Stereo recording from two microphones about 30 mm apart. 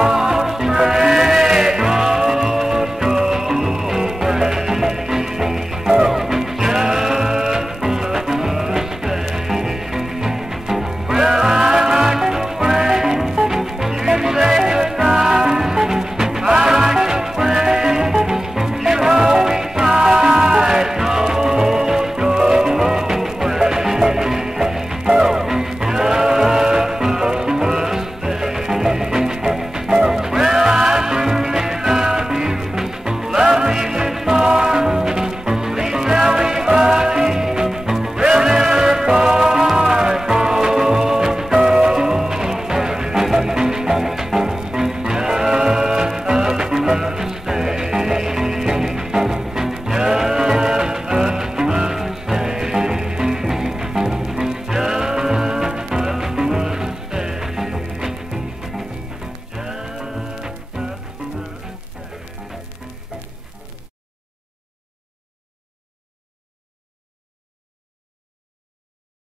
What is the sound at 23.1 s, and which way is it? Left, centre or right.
Music, centre.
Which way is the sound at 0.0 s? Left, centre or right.
Centre.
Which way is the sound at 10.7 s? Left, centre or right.
Centre.